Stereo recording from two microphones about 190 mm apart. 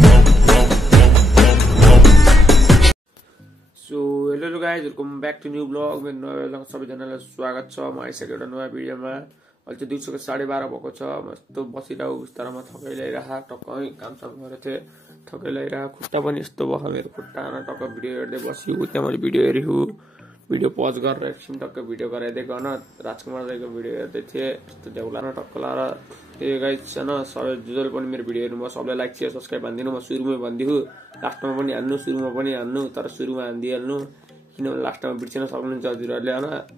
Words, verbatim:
So hello guys, welcome back to new blog. मेरो नयाँ सबैजनालाई स्वागत छ। म आइसकेको एउटा नयाँ भिडियोमा। अहिले चाहिँ दिउँसोको साढे बाह्र भएको छ। म यस्तो बसिरहेको बिस्तारामा थकै ल्याइरह टक्कै कामसाम गरेको थिएँ। थकै ल्याइरह खुट्टा पनि यस्तो भयो मेरो खुट्टा न टक्क भिडियो हेर्दै बस्यो। त्यहाँ मैले भिडियो हेरेको भिडियो पज गरेर एकछिन टक्क भिडियो गराइदिए गन राजकुमार दाइको भिडियो हेर्दै थिएँ। यस्तो देउला न टक्क लाएर ए गाइज छैन सबै जुजले पनि मेरो भिडियो हेर्नु भयो। सबैलाई लाइक सेयर सब्सक्राइब हानिदिनु। म सुरुमै भनिदिनु, लास्टमा पनि हान्नु, सुरुमा पनि हान्नु, तर सुरुमा हानिदिइहाल्नु किनभने लास्टमा बिर्सिन सक्नुहुन्छ हजुरहरूले होइन।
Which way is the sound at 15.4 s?
5° right (ahead or behind).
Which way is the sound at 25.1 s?
15° right (ahead or behind).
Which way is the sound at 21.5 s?
Centre (ahead or behind).